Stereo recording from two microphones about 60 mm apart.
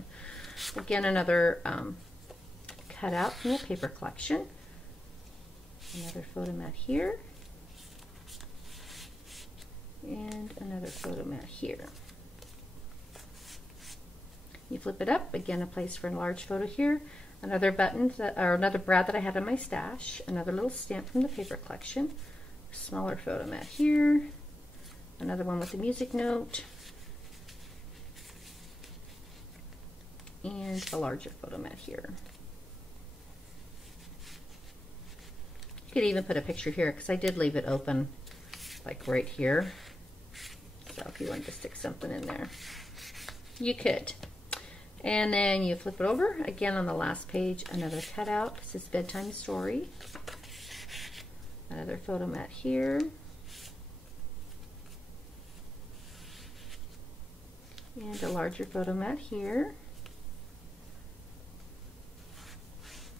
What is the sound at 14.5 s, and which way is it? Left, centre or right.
Speech, centre.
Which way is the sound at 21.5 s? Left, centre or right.
Centre.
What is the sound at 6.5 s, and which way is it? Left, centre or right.
Speech, centre.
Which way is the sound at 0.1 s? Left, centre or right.
Centre.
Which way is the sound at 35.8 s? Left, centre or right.
Centre.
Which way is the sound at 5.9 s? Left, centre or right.
Centre.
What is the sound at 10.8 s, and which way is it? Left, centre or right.
Speech, centre.